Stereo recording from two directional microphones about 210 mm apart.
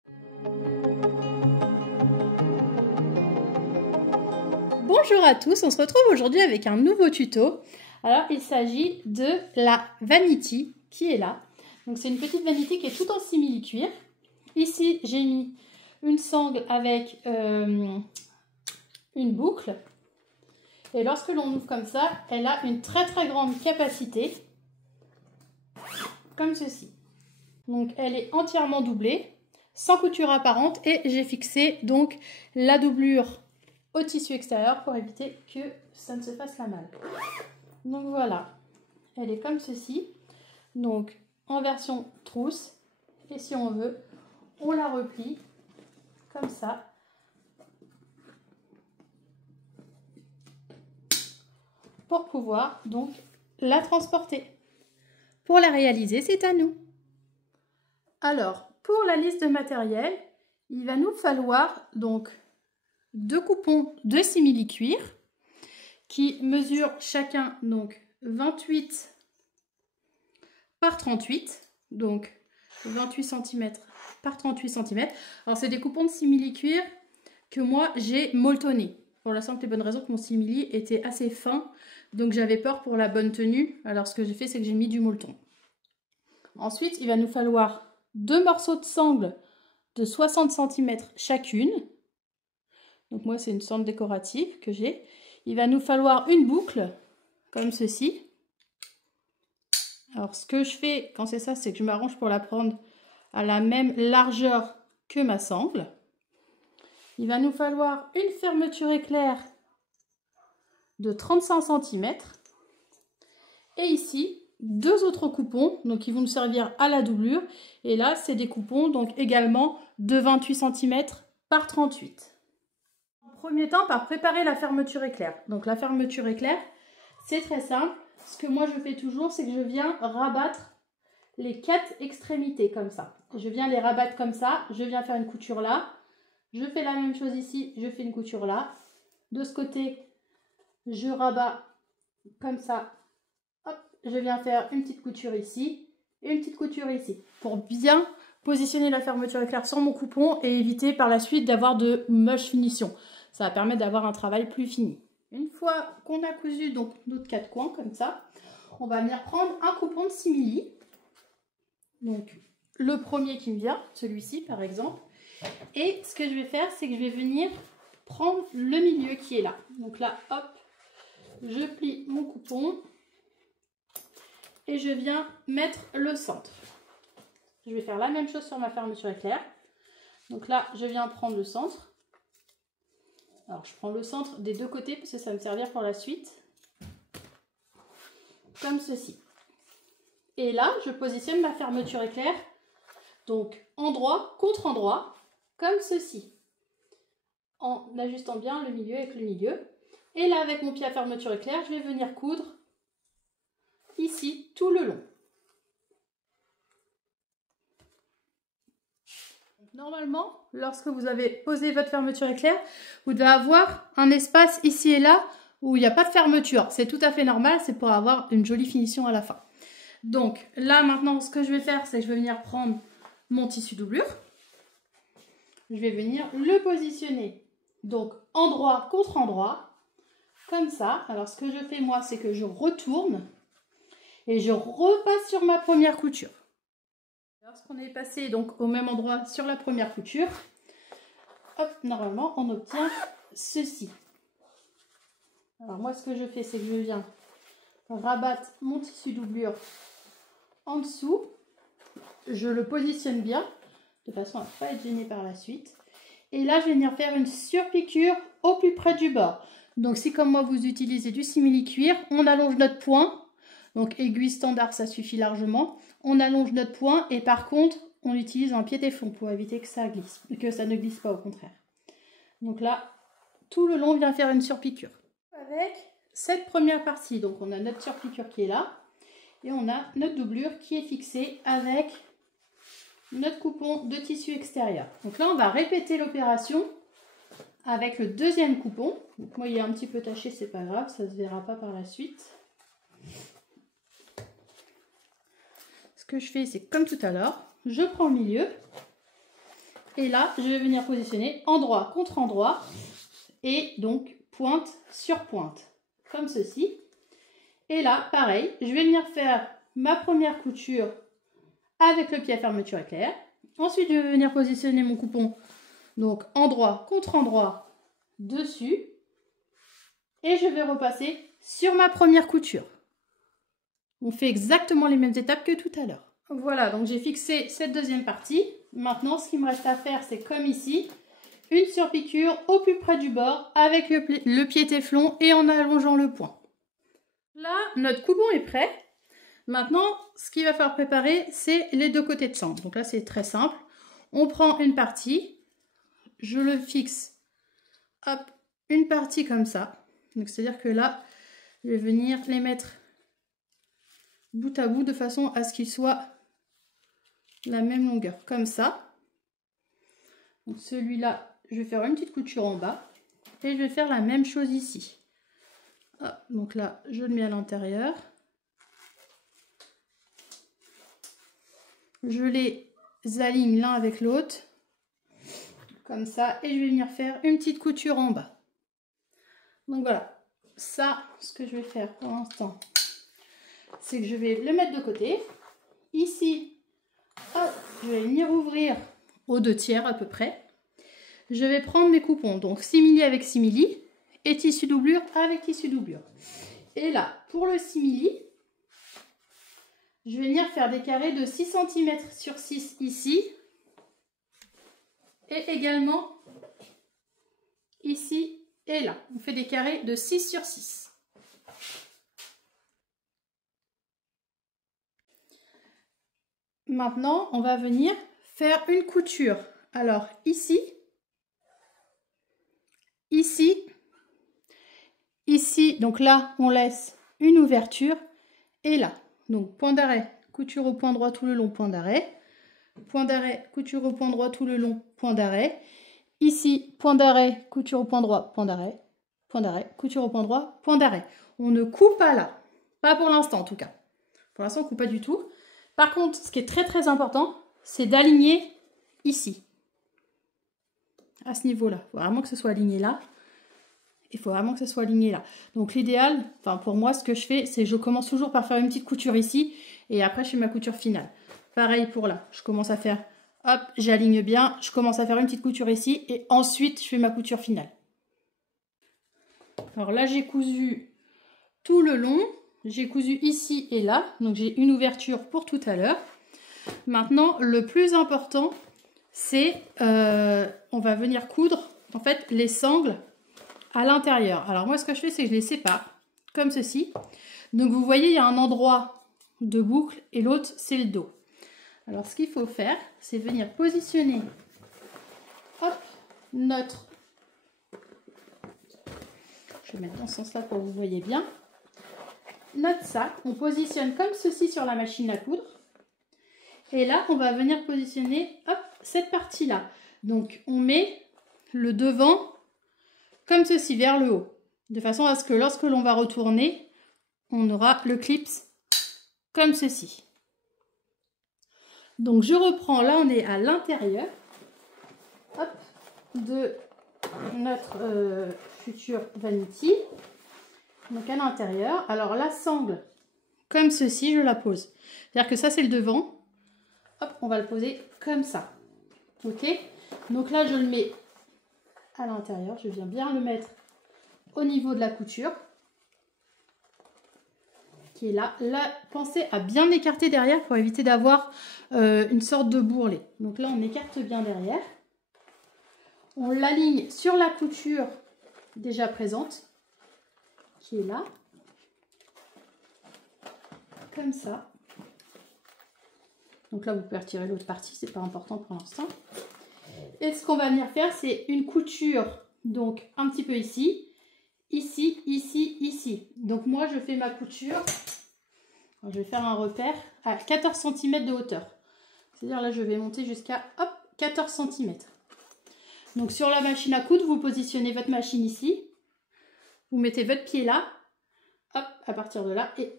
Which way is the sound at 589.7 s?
45° left (ahead or behind).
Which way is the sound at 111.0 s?
15° left (ahead or behind).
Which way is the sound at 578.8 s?
35° left (ahead or behind).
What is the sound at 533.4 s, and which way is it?
A woman's voice, 35° left (ahead or behind).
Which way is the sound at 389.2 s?
55° left (ahead or behind).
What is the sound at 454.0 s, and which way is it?
Speech, 35° left (ahead or behind).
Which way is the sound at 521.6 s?
25° left (ahead or behind).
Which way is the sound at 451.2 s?
40° left (ahead or behind).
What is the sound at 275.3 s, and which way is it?
A woman's voice, 15° left (ahead or behind).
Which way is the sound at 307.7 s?
35° left (ahead or behind).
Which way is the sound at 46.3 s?
15° left (ahead or behind).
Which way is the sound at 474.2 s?
25° left (ahead or behind).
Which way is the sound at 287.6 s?
35° left (ahead or behind).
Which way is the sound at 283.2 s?
35° left (ahead or behind).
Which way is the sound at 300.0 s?
40° left (ahead or behind).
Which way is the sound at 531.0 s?
15° left (ahead or behind).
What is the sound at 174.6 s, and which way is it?
Speech, 30° right (ahead or behind).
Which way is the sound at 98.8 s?
10° left (ahead or behind).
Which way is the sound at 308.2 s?
35° left (ahead or behind).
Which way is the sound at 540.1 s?
25° left (ahead or behind).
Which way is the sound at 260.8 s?
45° left (ahead or behind).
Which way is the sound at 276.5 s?
30° left (ahead or behind).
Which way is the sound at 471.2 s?
40° left (ahead or behind).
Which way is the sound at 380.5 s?
50° left (ahead or behind).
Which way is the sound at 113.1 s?
15° left (ahead or behind).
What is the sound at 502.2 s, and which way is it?
Speech, 15° left (ahead or behind).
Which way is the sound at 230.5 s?
25° left (ahead or behind).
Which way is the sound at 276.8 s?
50° left (ahead or behind).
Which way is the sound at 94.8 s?
30° left (ahead or behind).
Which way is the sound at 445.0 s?
20° left (ahead or behind).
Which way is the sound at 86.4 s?
20° left (ahead or behind).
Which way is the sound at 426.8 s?
30° left (ahead or behind).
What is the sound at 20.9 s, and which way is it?
Speech, 25° left (ahead or behind).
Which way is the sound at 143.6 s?
15° left (ahead or behind).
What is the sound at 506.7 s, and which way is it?
A woman's voice, 35° left (ahead or behind).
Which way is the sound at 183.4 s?
25° right (ahead or behind).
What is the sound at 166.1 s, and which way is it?
Speech, 35° right (ahead or behind).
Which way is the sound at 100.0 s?
30° left (ahead or behind).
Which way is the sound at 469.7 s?
35° left (ahead or behind).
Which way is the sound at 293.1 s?
35° left (ahead or behind).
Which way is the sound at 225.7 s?
40° left (ahead or behind).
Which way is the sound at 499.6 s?
35° left (ahead or behind).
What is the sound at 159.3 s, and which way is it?
A woman's voice, 45° left (ahead or behind).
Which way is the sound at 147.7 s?
45° left (ahead or behind).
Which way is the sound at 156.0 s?
35° left (ahead or behind).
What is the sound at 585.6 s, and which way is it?
A woman's voice, 30° left (ahead or behind).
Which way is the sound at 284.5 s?
40° left (ahead or behind).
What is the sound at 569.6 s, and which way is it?
A woman's voice, 15° left (ahead or behind).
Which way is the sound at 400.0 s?
40° left (ahead or behind).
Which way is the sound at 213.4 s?
50° left (ahead or behind).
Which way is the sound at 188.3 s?
25° right (ahead or behind).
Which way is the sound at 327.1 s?
45° left (ahead or behind).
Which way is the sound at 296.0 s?
50° left (ahead or behind).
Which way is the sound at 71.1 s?
45° left (ahead or behind).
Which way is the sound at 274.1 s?
55° left (ahead or behind).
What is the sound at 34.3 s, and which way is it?
A woman's voice, 45° left (ahead or behind).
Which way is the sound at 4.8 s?
45° left (ahead or behind).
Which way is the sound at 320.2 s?
30° left (ahead or behind).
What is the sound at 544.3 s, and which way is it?
A woman's voice, 25° left (ahead or behind).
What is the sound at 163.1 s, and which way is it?
A woman's voice, 5° right (ahead or behind).